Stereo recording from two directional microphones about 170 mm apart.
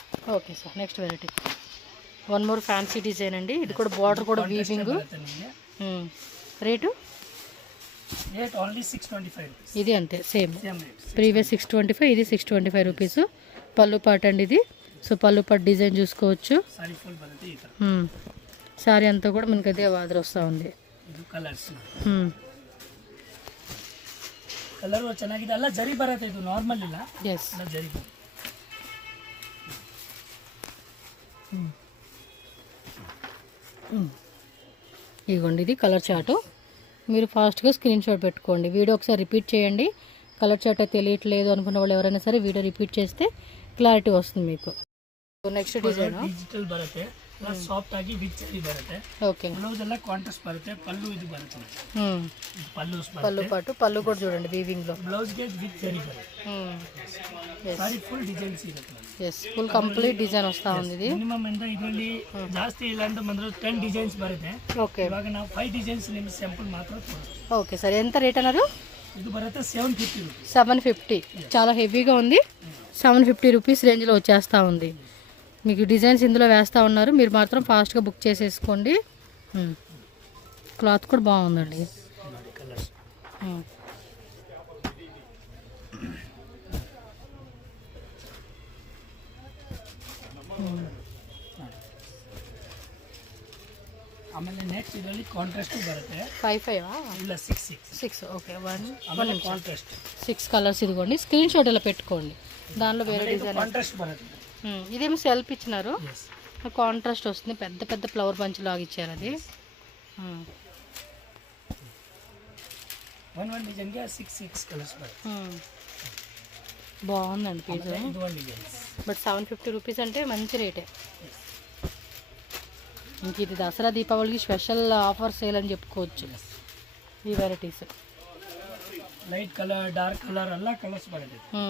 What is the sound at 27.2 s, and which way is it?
Speech, 20° left (ahead or behind).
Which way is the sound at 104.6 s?
5° left (ahead or behind).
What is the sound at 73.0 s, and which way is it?
Speech, 70° left (ahead or behind).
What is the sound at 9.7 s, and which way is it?
Speech, 35° left (ahead or behind).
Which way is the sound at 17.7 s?
90° left.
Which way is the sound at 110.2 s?
15° left (ahead or behind).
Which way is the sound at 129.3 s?
35° right (ahead or behind).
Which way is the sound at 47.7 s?
30° right (ahead or behind).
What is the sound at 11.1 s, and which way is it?
Speech, 80° left.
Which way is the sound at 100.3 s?
25° left (ahead or behind).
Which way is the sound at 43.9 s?
35° left (ahead or behind).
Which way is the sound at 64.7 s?
15° left (ahead or behind).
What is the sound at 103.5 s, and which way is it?
Speech, 20° right (ahead or behind).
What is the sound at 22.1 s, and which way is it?
Speech, 90° left.